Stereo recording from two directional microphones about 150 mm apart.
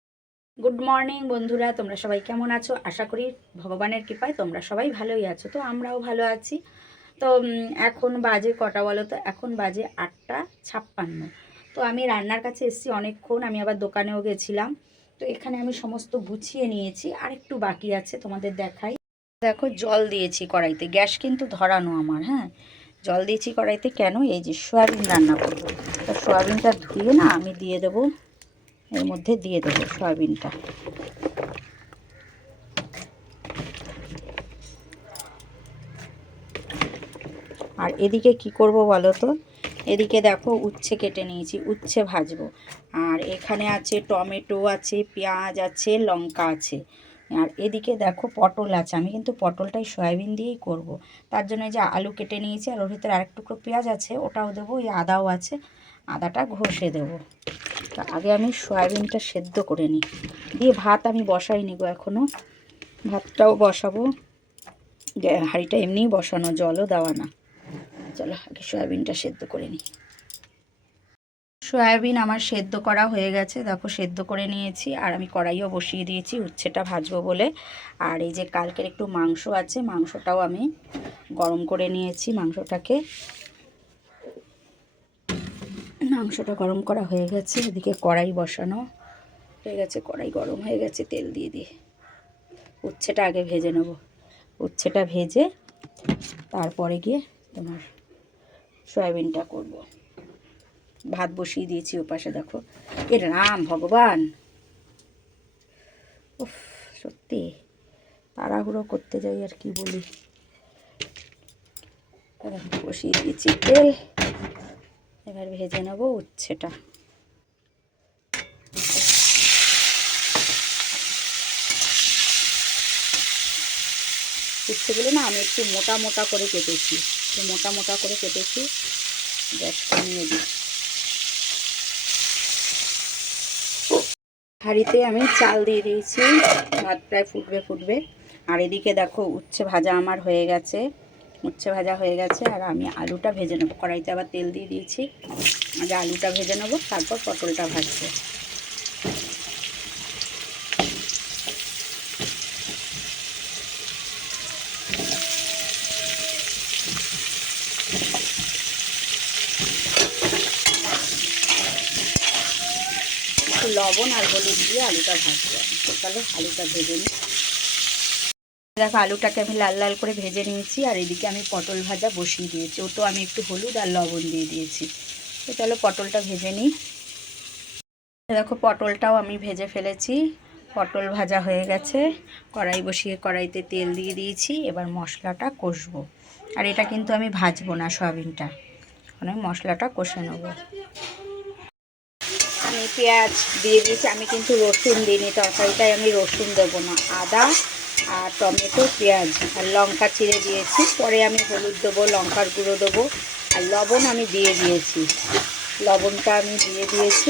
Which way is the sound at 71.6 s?
Centre (ahead or behind).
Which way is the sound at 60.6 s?
10° right (ahead or behind).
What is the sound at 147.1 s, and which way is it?
Speech, 5° left (ahead or behind).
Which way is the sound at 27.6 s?
Centre (ahead or behind).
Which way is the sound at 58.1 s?
10° right (ahead or behind).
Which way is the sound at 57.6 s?
15° right (ahead or behind).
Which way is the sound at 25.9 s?
10° right (ahead or behind).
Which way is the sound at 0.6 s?
10° right (ahead or behind).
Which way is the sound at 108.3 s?
5° left (ahead or behind).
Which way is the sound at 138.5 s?
15° left (ahead or behind).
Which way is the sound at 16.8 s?
5° right (ahead or behind).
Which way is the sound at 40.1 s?
Centre (ahead or behind).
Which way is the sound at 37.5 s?
5° right (ahead or behind).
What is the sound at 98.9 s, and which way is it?
Speech, 15° right (ahead or behind).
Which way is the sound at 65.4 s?
Centre (ahead or behind).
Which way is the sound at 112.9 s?
5° left (ahead or behind).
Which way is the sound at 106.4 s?
10° left (ahead or behind).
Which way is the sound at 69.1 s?
5° left (ahead or behind).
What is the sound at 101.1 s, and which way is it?
Speech, centre (ahead or behind).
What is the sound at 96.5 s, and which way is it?
Speech, 20° left (ahead or behind).